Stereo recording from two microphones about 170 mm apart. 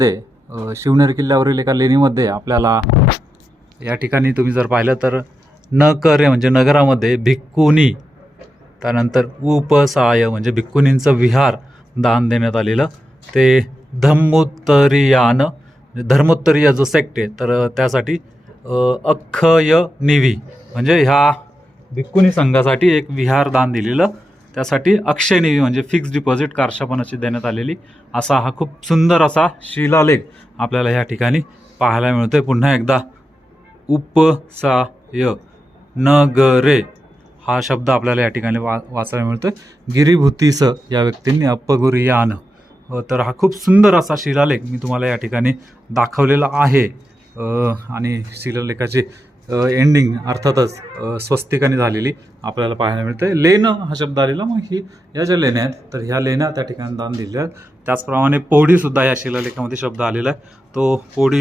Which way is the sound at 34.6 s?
Centre (ahead or behind).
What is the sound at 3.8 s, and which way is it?
Speech, 10° right (ahead or behind).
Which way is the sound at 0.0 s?
15° right (ahead or behind).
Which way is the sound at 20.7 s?
Centre (ahead or behind).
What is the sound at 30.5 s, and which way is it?
Speech, 5° left (ahead or behind).